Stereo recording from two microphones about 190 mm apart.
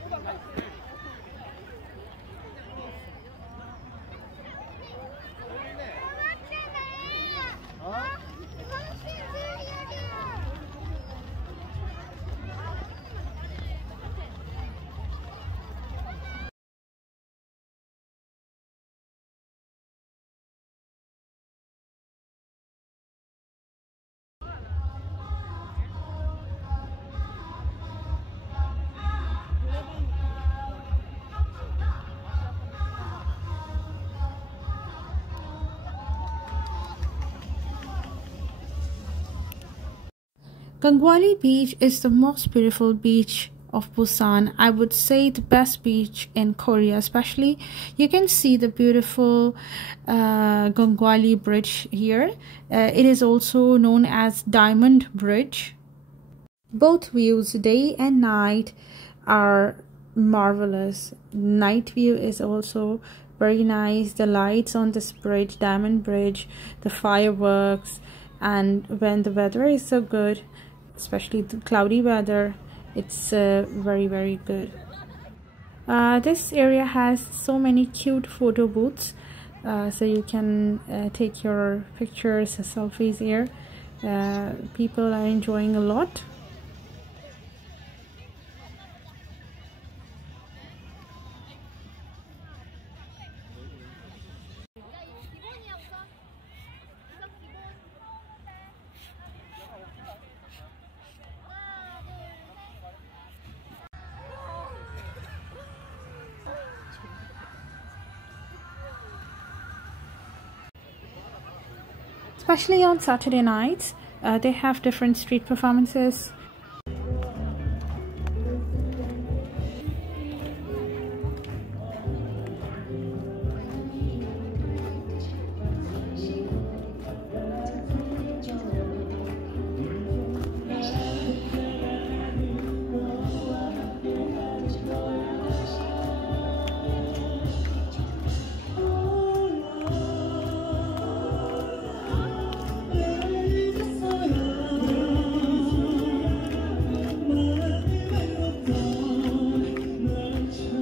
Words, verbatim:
Gangwali Beach is the most beautiful beach of Busan. I would say the best beach in Korea, especially. You can see the beautiful uh, Gangwali Bridge here. Uh, it is also known as Diamond Bridge. Both views, day and night, are marvelous. Night view is also very nice. The lights on this bridge, Diamond Bridge, the fireworks, and when the weather is so good, especially the cloudy weather, it's uh, very very good. Uh, this area has so many cute photo booths, uh, so you can uh, take your pictures, selfies here. Uh, people are enjoying a lot. Especially on Saturday nights, uh, they have different street performances.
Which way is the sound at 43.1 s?
45° right (ahead or behind).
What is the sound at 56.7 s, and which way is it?
Speech, 20° right (ahead or behind).